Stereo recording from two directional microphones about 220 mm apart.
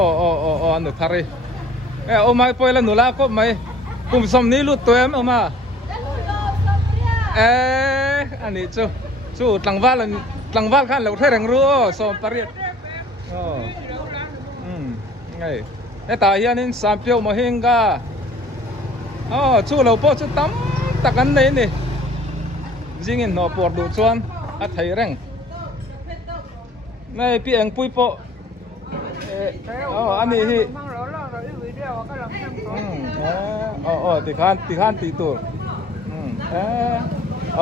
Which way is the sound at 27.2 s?
10° left (ahead or behind).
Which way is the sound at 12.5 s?
25° right (ahead or behind).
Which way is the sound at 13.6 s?
25° right (ahead or behind).